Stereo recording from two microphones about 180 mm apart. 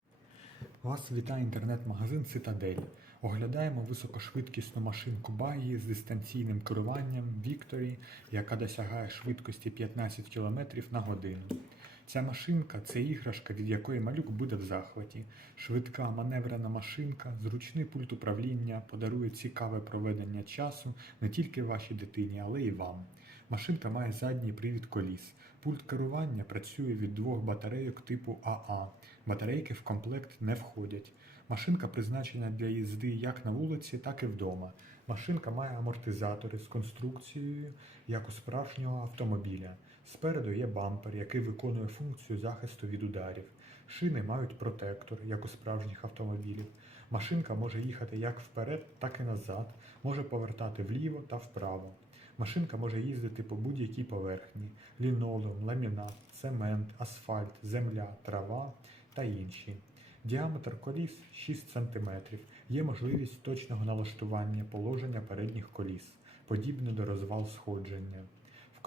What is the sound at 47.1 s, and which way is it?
Speech, 35° right (ahead or behind).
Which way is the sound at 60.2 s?
35° right (ahead or behind).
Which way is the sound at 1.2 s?
40° right (ahead or behind).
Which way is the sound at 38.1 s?
35° right (ahead or behind).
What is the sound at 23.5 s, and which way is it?
Speech, 60° right (ahead or behind).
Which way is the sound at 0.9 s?
25° right (ahead or behind).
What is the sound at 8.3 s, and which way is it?
A man's voice, 60° right (ahead or behind).